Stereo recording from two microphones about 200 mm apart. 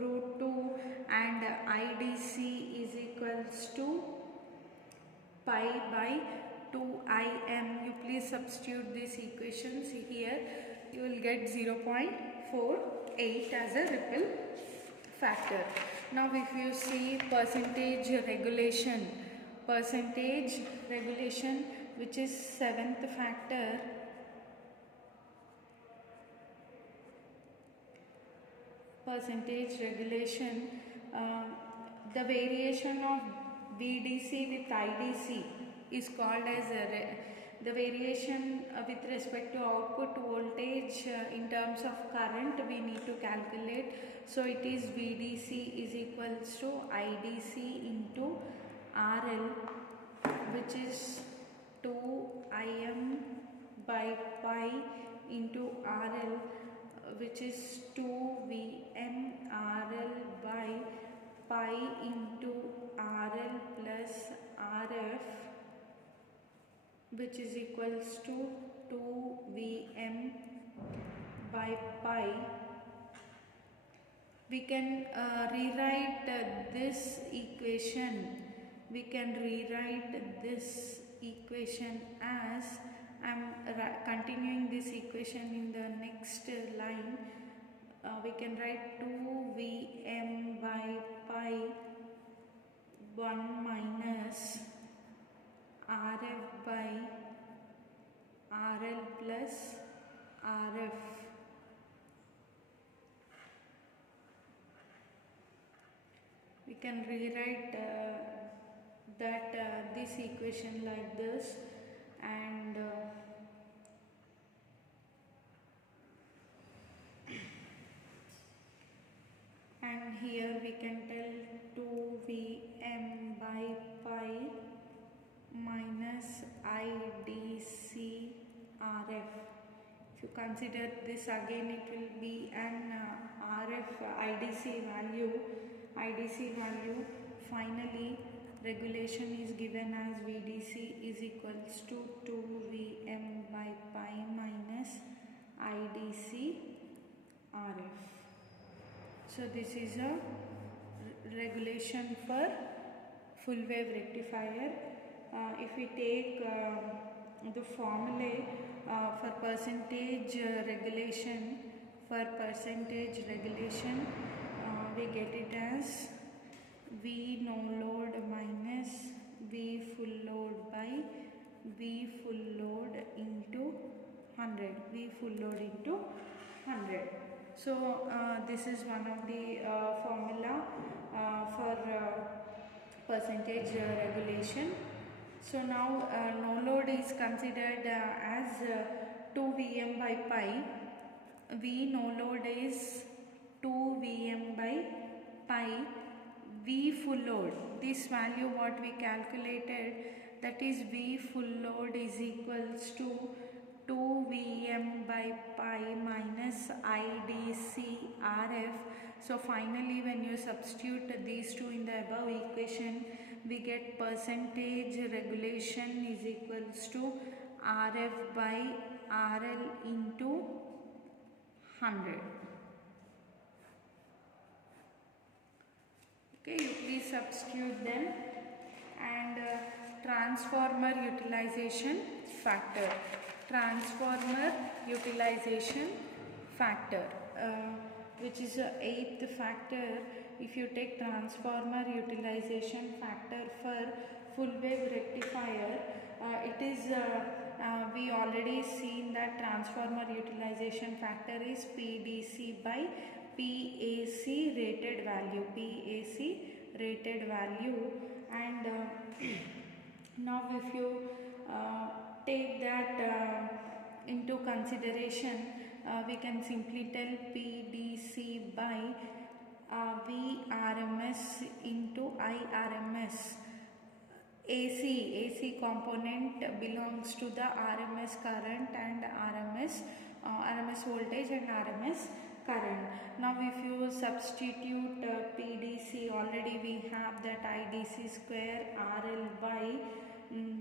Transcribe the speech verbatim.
root two and I D C is equals to pi by two I M. You please substitute these equations here. You will get zero point four eight as a ripple factor. Now if you see percentage regulation, percentage regulation which is seventh factor, percentage regulation, uh, the variation of V D C with I D C is called as a, the variation uh, with respect to output voltage uh, in terms of current we need to calculate. So it is V D C is equals to I D C into R L, which is two I M by pi into R L, which is two V M R L by pi into R L plus R F, which is equals to two V M by pi. We can uh, rewrite uh, this equation. We can rewrite this equation as, I am continuing this equation in the next line. Uh, we can write two V M by pi one minus R F by R L plus R F. We can rewrite uh, that uh, this equation like this, and uh, and here we can tell two V M by pi minus I D C R F. If you consider this again, it will be an uh, R F I D C value. I D C value. Finally, regulation is given as V D C is equals to two V M by pi minus I D C R F. So this is a regulation for full wave rectifier. Uh, if we take uh, the formula uh, for percentage uh, regulation, for percentage regulation, uh, we get it as V no load minus V full load by V full load into one hundred. V full load into one hundred. So uh, this is one of the uh, formula uh, for uh, percentage uh, regulation. So now uh, no load is considered uh, as uh, two V M by pi. V no load is two V M by pi. V full load, this value what we calculated, that is V full load is equals to two V M by pi minus I D C R F. So finally when you substitute these two in the above equation, we get percentage regulation is equals to R F by R L into one hundred. Okay, you please substitute them. And uh, transformer utilization factor. Transformer utilization factor, uh, which is the eighth factor. If you take transformer utilization factor for full wave rectifier, uh, it is uh, uh, we already seen that transformer utilization factor is P D C by P A C rated value, P A C rated value. And uh, now if you uh, take that uh, into consideration, uh, we can simply tell P D C by uh, V R M S into I R M S. A C, A C component belongs to the R M S current and R M S, uh, R M S voltage and R M S current. Now if you substitute uh, P D C, already we have that I D C square R L by um,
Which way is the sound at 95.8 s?
40° right (ahead or behind).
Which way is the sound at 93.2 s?
40° right (ahead or behind).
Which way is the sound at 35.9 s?
45° right (ahead or behind).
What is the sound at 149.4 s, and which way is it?
A woman's voice, 40° right (ahead or behind).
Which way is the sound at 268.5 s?
40° right (ahead or behind).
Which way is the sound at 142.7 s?
40° right (ahead or behind).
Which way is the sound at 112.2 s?
40° right (ahead or behind).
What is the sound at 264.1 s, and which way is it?
A woman's voice, 40° right (ahead or behind).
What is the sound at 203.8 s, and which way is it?
Mantra, 55° right (ahead or behind).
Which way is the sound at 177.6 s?
60° right (ahead or behind).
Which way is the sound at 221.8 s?
55° right (ahead or behind).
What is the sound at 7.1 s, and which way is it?
A woman's voice, 55° right (ahead or behind).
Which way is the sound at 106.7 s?
45° right (ahead or behind).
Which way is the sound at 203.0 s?
45° right (ahead or behind).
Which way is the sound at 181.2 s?
40° right (ahead or behind).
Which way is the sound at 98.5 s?
45° right (ahead or behind).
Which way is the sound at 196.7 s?
50° right (ahead or behind).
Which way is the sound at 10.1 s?
50° right (ahead or behind).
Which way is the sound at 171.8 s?
45° right (ahead or behind).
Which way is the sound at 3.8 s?
45° right (ahead or behind).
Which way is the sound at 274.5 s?
40° right (ahead or behind).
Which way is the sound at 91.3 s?
45° right (ahead or behind).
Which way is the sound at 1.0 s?
55° right (ahead or behind).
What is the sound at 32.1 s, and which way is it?
A woman's voice, 40° right (ahead or behind).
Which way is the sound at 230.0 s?
50° right (ahead or behind).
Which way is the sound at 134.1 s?
35° right (ahead or behind).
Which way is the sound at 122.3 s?
35° right (ahead or behind).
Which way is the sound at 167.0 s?
40° right (ahead or behind).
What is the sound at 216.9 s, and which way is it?
A woman's voice, 50° right (ahead or behind).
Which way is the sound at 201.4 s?
55° right (ahead or behind).